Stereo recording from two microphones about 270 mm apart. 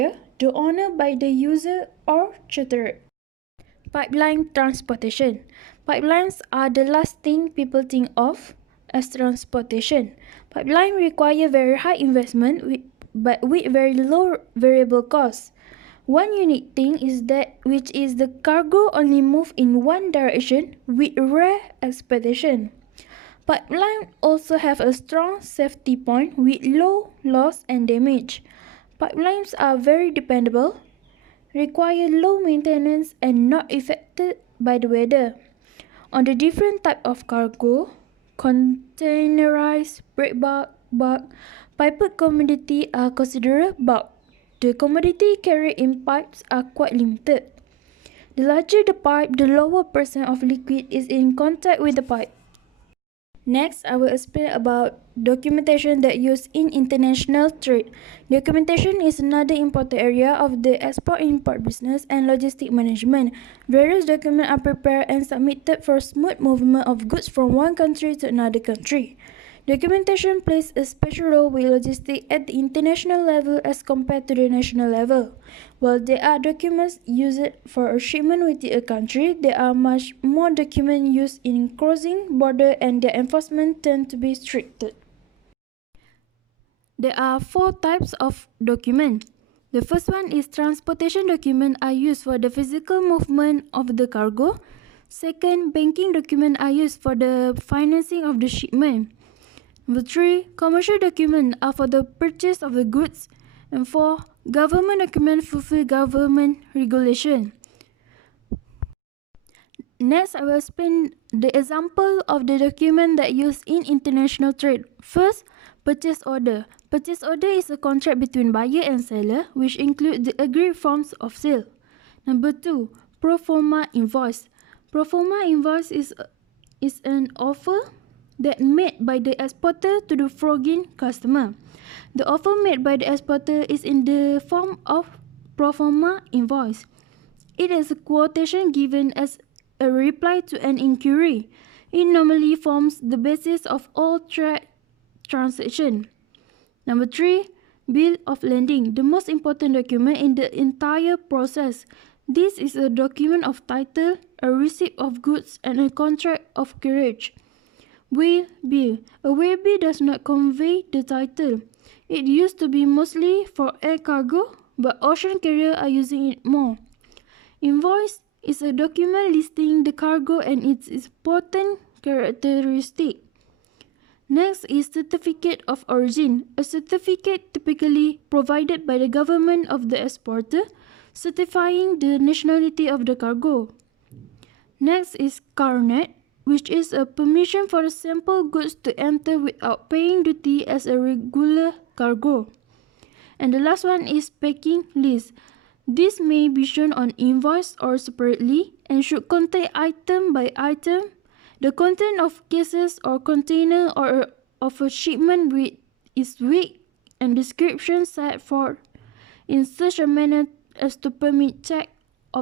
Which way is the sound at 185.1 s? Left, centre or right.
Right.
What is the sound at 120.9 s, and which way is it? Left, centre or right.
A woman's voice, right.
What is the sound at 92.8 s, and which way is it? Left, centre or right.
Speech, right.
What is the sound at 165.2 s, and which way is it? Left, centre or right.
Speech, right.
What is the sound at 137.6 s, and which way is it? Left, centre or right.
Speech, right.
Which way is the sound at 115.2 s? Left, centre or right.
Right.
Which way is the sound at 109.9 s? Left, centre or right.
Right.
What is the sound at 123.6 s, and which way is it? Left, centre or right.
Speech, right.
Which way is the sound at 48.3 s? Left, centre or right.
Right.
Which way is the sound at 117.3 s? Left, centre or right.
Right.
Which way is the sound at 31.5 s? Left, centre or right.
Right.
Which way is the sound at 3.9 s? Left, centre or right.
Right.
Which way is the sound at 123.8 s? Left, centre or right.
Right.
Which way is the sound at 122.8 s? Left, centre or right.
Right.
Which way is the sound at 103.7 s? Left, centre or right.
Right.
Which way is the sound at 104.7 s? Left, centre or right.
Right.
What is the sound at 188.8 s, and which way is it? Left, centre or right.
Speech, right.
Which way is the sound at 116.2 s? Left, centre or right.
Right.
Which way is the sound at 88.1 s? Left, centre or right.
Right.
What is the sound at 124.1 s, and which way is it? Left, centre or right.
A woman's voice, right.